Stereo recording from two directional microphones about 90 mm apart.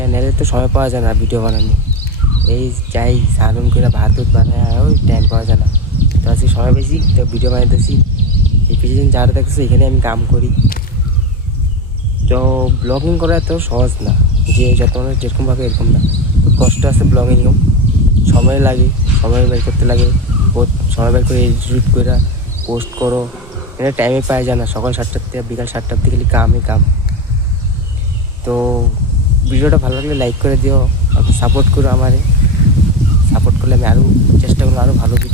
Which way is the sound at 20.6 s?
20° right (ahead or behind).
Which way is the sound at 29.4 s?
30° right (ahead or behind).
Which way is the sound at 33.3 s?
20° right (ahead or behind).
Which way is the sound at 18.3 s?
30° right (ahead or behind).